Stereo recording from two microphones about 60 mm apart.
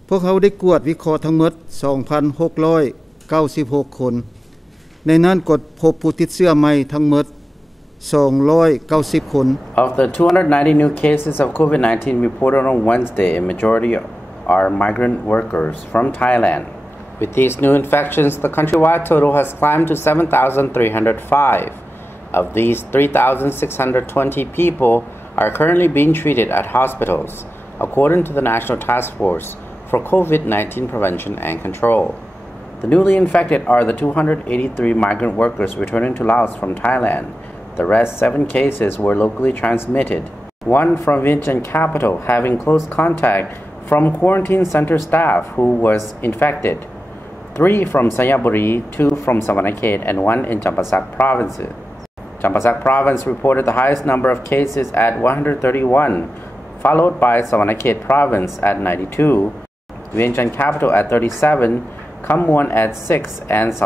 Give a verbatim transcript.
พวกเขาได้กวดวิเคราะห์ทั้งหมด สองพันหกร้อยเก้าสิบหก คนในนั้นกดพบผู้ติดเชื้อใหม่ทั้งหมดสองร้อยเก้าสิบ คน Of the two hundred ninety new cases of COVID nineteen reported on Wednesday, a majority are migrant workers from Thailand. With these new infections, the countrywide total has climbed to seven thousand three hundred five. Of these, three thousand six hundred twenty people are currently being treated at hospitals, according to the National Task Force for COVID nineteen Prevention and Control. The newly infected are the two hundred eighty-three migrant workers returning to Laos from Thailand. The rest seven cases were locally transmitted. One from Vientiane capital having close contact from quarantine center staff who was infected. Three from Sayaburi, two from Savanakhet, and one in Champasak province. Champasak province reported the highest number of cases at one hundred thirty-one, followed by Savanakhet province at ninety-two, Vientiane capital at thirty-seven, Khammuon at six, and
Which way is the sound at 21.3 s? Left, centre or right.
Left.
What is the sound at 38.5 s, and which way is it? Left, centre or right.
Speech, left.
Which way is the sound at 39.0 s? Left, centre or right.
Left.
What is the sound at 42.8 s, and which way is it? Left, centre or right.
Speech, left.